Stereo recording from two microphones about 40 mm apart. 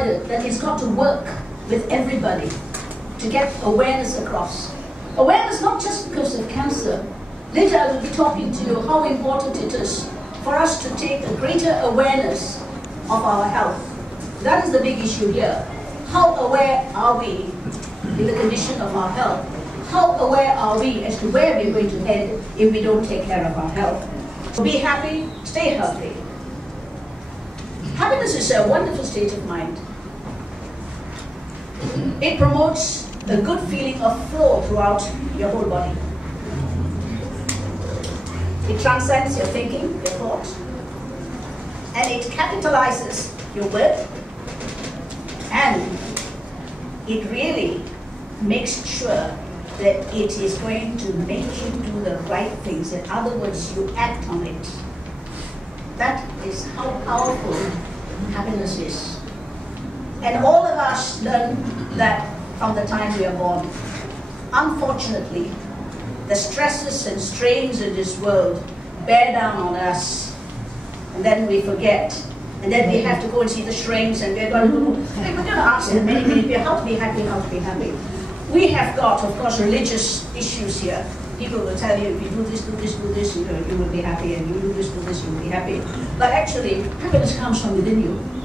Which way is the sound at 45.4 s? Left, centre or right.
Centre.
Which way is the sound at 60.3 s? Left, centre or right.
Centre.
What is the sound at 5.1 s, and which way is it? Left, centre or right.
A woman's voice, centre.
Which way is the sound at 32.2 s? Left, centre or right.
Centre.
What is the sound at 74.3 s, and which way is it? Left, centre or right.
A woman's voice, centre.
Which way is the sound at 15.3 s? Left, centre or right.
Centre.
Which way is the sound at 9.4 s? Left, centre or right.
Right.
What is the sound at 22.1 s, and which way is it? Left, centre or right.
A woman's voice, centre.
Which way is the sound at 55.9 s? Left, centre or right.
Centre.